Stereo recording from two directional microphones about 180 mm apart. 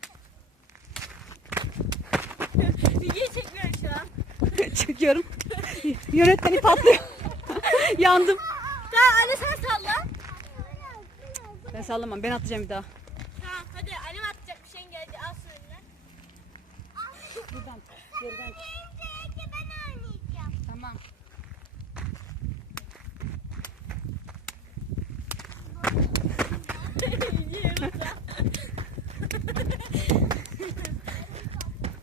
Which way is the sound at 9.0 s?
15° left (ahead or behind).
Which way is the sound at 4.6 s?
Centre (ahead or behind).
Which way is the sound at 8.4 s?
20° right (ahead or behind).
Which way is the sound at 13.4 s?
5° left (ahead or behind).